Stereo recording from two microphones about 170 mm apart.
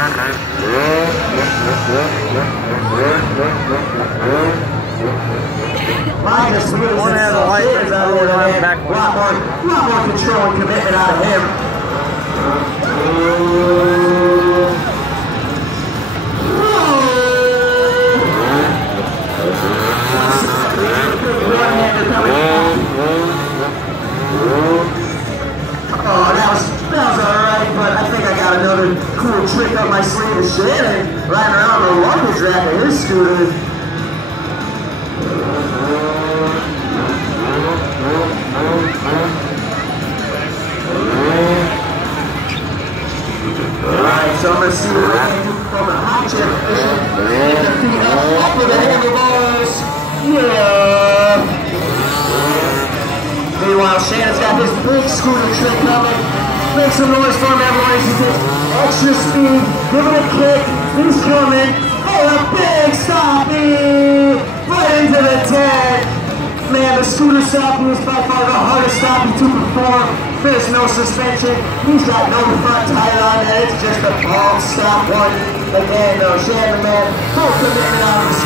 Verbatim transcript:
One has a light race forward on his back. A lot more, lot more control and commitment out of him. Oh, that was, that was alright, but I think I got another cool trick up my sleeve of Shannon riding around the luggage rack of his scooter. Alright, so I'm going to see what I can do from a high check and the feet up with the handlebars. Yeah! Meanwhile, Shannon's got his big scooter trick coming. Make some noise for him, everyone. He's just extra speed. Give it a kick. He's coming. For a big stoppie! Right into the deck. Man, the scooter stoppie is by far the hardest stoppie to perform. There's no suspension. He's got no front tire on it. It's just a palm stop one. Again, though, Shannon, man, full commitment on the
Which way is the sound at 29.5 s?
15° right (ahead or behind).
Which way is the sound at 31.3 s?
20° right (ahead or behind).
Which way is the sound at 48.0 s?
30° right (ahead or behind).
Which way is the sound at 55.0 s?
25° left (ahead or behind).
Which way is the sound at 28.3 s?
15° right (ahead or behind).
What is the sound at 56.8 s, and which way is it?
Speech, 20° left (ahead or behind).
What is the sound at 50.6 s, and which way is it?
Music, 10° right (ahead or behind).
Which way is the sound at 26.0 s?
20° right (ahead or behind).